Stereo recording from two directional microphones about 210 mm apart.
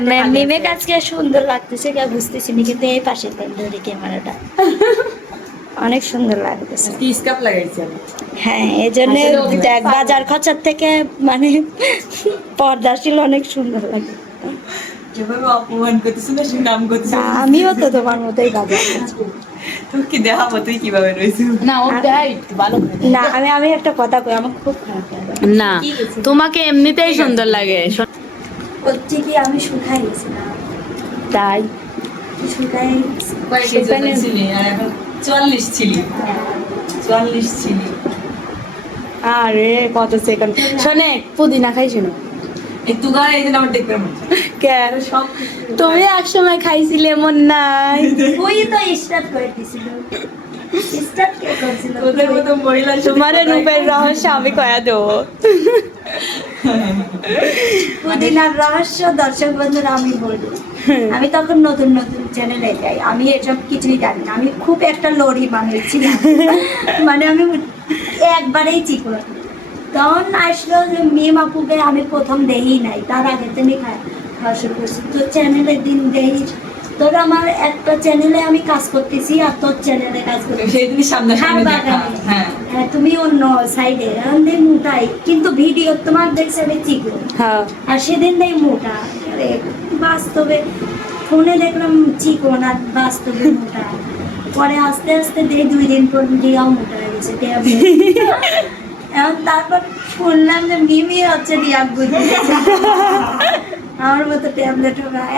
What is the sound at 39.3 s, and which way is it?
A woman's voice, 10° right (ahead or behind).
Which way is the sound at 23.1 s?
15° right (ahead or behind).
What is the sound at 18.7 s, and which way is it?
A woman's voice, centre (ahead or behind).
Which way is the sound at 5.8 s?
10° right (ahead or behind).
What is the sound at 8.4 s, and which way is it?
A woman's voice, 35° right (ahead or behind).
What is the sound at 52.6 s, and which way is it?
A woman's voice, 15° right (ahead or behind).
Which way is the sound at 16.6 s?
15° right (ahead or behind).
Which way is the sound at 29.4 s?
15° right (ahead or behind).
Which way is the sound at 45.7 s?
15° right (ahead or behind).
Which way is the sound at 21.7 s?
15° left (ahead or behind).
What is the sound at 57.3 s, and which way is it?
A woman's voice, 10° right (ahead or behind).